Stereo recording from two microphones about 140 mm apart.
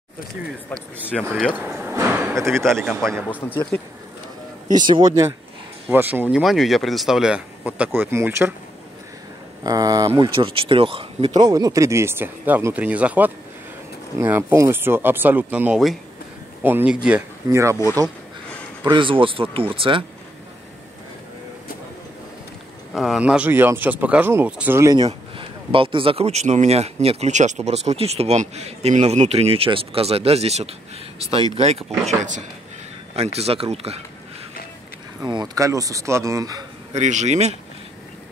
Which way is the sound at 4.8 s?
30° right (ahead or behind).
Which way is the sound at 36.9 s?
55° right (ahead or behind).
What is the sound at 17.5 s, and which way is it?
Speech, 20° right (ahead or behind).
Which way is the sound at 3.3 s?
10° left (ahead or behind).